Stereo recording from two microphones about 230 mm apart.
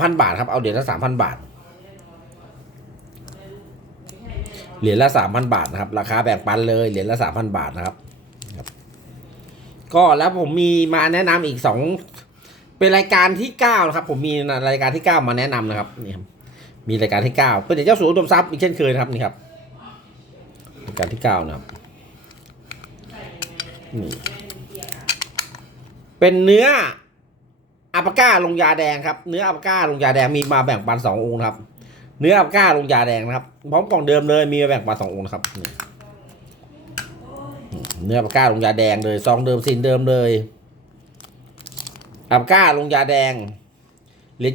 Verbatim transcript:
พันบาทครับเอาเหรียญละสามพันบาทเหรียญละสามพันบาทนะครับราคาแบ่งปันเลยเหรียญละสามพันบาทนะครับก็แล้วผมมีมาแนะนำอีกสองเป็นรายการที่เก้านะครับผมมีรายการที่เก้ามาแนะนำนะครับนี่ครับมีรายการที่เก้าเป็นเหรียญเจ้าสัวอุดมทรัพย์อีกเช่นเคยนะครับนี่ครับรายการที่เก้านะครับนี่เป็นเนื้ออัปก้าลงยาแดงครับเนื้ออัปก้าลงยาแดงมีมาแบ่งปันสององค์ครับเนื้ออัปก้าลงยาแดงนะครับพร้อมกล่องเดิมเลยมีมาแบ่งปันสององค์ครับเนื้ออัปก้าลงยาแดงเลยซองเดิมซีนเดิมเลยอัปก้าลงยาแดง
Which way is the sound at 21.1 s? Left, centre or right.
Centre.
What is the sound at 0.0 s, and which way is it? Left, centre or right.
Speech, centre.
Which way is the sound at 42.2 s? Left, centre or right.
Centre.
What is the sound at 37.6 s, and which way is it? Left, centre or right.
Camera, centre.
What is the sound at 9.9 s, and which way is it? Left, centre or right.
Speech, centre.